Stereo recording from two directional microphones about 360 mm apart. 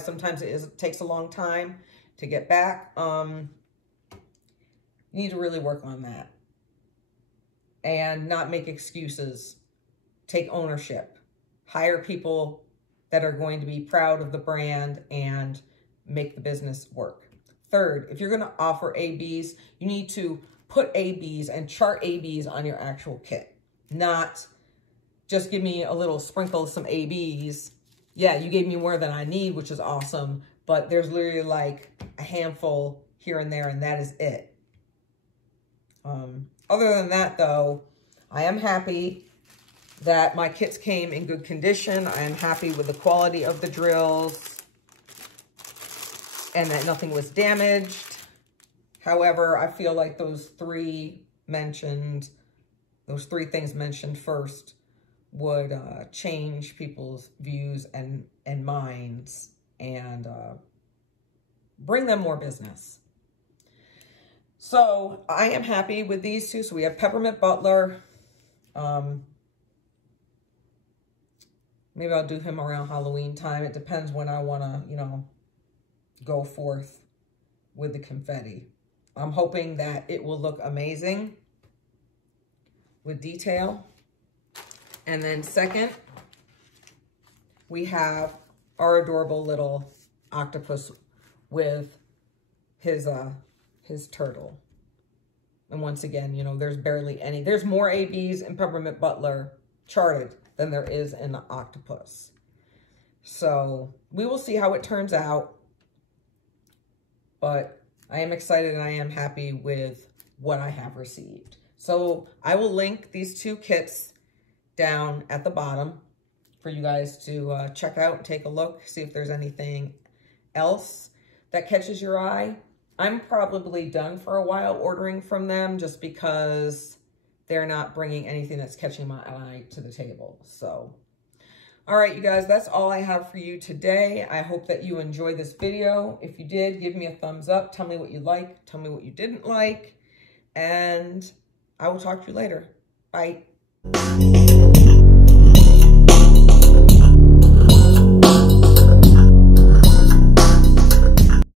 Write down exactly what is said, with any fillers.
Sometimes it, is, it takes a long time to get back. Um, you need to really work on that. And not make excuses. Take ownership. Hire people that are going to be proud of the brand and make the business work. Third, if you're going to offer A Bs, you need to put A Bs and chart A Bs on your actual kit. Not just give me a little sprinkle of some A Bs. Yeah, you gave me more than I need, which is awesome. But there's literally like a handful here and there, and that is it. Um, other than that, though, I am happy that my kits came in good condition. I am happy with the quality of the drills and that nothing was damaged. However, I feel like those three mentioned, those three things mentioned first would uh, change people's views and, and minds and uh, bring them more business. So I am happy with these two. So we have Peppermint Butler. Um, maybe I'll do him around Halloween time. It depends when I want to, you know, go forth with the confetti. I'm hoping that it will look amazing with detail. And then second, we have our adorable little octopus with his uh his turtle. And once again, you know, there's barely any. There's more A Bs in Peppermint Butler charted than there is in the octopus. So we will see how it turns out. But I am excited and I am happy with what I have received. So I will link these two kits down at the bottom for you guys to uh, check out and take a look, see if there's anything else that catches your eye. I'm probably done for a while ordering from them just because they're not bringing anything that's catching my eye to the table. So, all right, you guys, that's all I have for you today. I hope that you enjoyed this video. If you did, give me a thumbs up. Tell me what you liked. Tell me what you didn't like. And I will talk to you later. Bye.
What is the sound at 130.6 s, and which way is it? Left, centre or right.
Speech, centre.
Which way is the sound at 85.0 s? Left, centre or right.
Left.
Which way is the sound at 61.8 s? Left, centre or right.
Centre.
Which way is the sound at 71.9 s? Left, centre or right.
Centre.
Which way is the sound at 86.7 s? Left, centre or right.
Centre.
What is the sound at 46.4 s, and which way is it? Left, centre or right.
Speech, centre.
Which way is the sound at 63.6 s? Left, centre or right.
Centre.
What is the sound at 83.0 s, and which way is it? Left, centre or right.
Speech, centre.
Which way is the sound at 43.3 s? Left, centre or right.
Centre.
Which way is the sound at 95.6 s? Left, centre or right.
Centre.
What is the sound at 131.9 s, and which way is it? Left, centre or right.
Speech, centre.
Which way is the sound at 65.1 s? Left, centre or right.
Centre.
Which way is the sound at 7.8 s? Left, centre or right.
Centre.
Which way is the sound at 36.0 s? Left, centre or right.
Centre.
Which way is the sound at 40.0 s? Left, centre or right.
Centre.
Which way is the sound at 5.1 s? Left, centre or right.
Centre.